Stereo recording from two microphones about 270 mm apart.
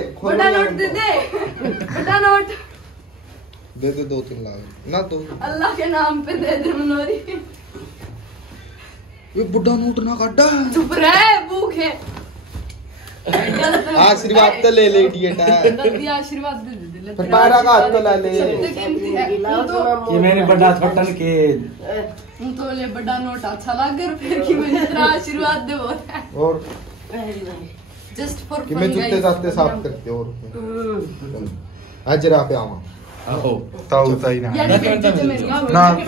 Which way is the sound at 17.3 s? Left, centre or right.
Centre.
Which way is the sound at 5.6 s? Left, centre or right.
Centre.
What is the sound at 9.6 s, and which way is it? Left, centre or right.
Speech, left.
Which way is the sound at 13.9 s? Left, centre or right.
Left.